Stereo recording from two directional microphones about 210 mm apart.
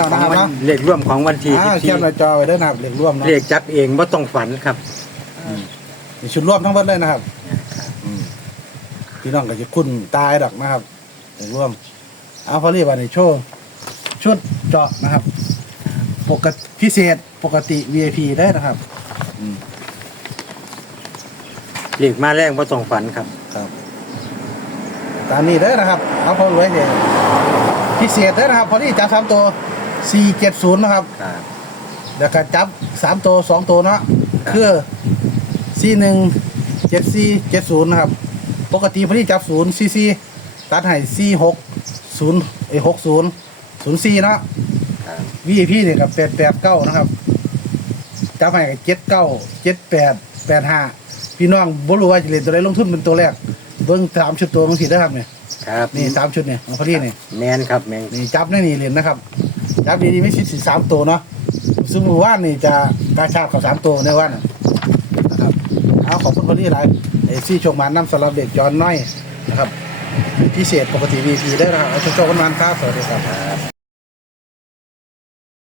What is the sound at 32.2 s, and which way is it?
Speech, 40° left (ahead or behind).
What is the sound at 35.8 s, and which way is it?
Speech, 35° left (ahead or behind).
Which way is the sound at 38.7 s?
40° left (ahead or behind).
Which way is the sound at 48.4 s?
40° left (ahead or behind).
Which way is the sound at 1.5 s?
35° left (ahead or behind).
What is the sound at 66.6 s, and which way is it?
Speech, 30° left (ahead or behind).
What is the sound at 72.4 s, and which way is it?
Speech, 25° left (ahead or behind).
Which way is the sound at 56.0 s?
40° left (ahead or behind).